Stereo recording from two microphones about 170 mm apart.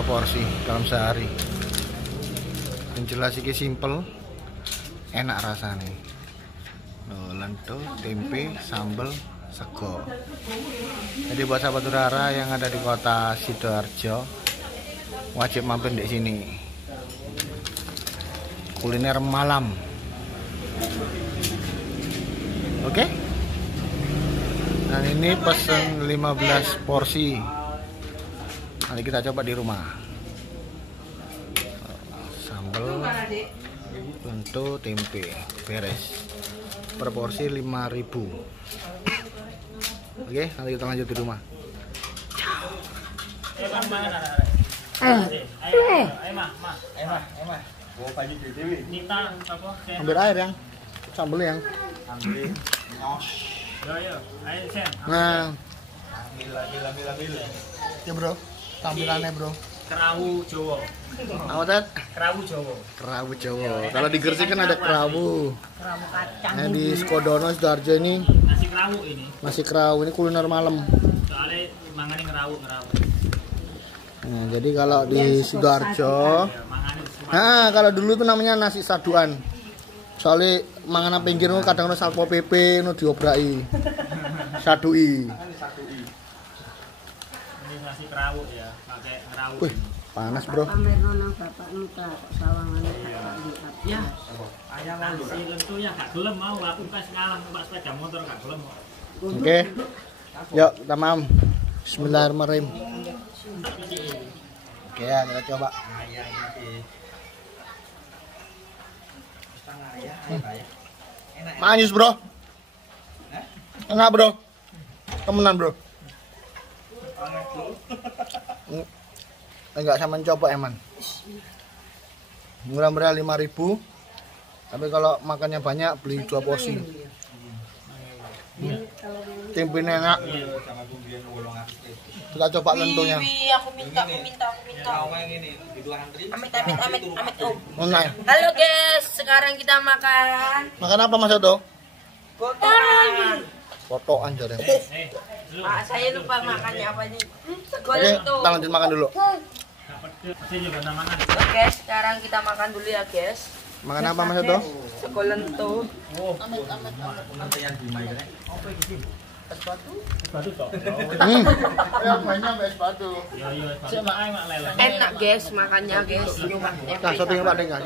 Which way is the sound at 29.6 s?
10° left (ahead or behind).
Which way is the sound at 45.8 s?
50° left (ahead or behind).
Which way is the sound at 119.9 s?
10° right (ahead or behind).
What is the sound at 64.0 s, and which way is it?
Speech, 25° left (ahead or behind).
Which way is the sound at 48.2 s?
25° left (ahead or behind).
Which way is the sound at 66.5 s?
20° left (ahead or behind).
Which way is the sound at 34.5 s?
10° right (ahead or behind).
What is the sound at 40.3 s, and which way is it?
Speech, 10° right (ahead or behind).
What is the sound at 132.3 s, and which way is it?
Speech, 20° right (ahead or behind).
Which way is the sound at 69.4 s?
30° left (ahead or behind).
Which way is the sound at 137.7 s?
15° right (ahead or behind).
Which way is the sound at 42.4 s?
10° right (ahead or behind).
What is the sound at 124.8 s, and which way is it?
Speech, 5° right (ahead or behind).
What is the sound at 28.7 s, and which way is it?
Speech, 5° right (ahead or behind).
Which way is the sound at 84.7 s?
20° left (ahead or behind).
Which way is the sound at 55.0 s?
25° left (ahead or behind).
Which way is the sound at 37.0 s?
5° left (ahead or behind).